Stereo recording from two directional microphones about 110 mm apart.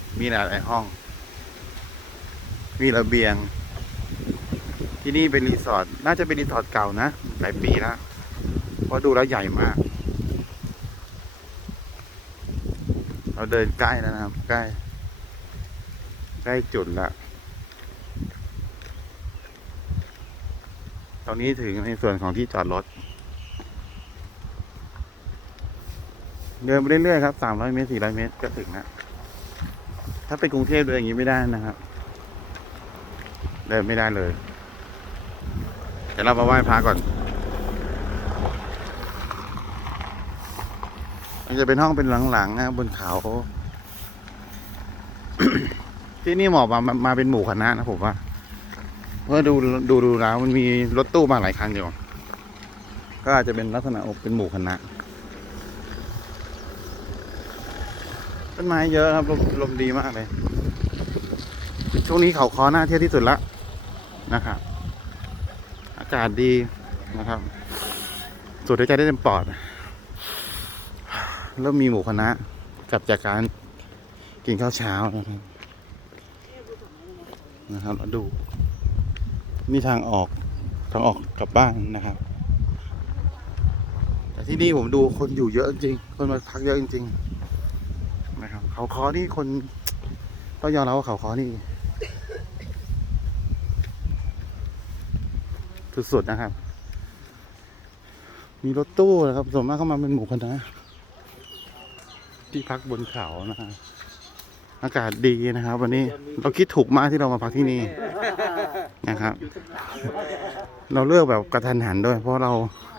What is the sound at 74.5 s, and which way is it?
Speech, 30° right (ahead or behind).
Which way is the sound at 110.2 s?
30° right (ahead or behind).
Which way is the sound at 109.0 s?
10° right (ahead or behind).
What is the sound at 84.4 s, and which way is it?
Speech, 40° right (ahead or behind).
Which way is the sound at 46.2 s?
10° right (ahead or behind).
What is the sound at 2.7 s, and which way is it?
Speech, 30° right (ahead or behind).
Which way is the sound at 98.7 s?
40° right (ahead or behind).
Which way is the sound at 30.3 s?
25° right (ahead or behind).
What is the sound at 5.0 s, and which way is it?
Speech, 20° right (ahead or behind).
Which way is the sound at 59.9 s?
30° right (ahead or behind).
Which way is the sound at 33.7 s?
30° right (ahead or behind).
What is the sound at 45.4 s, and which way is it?
Throat clearing, 25° right (ahead or behind).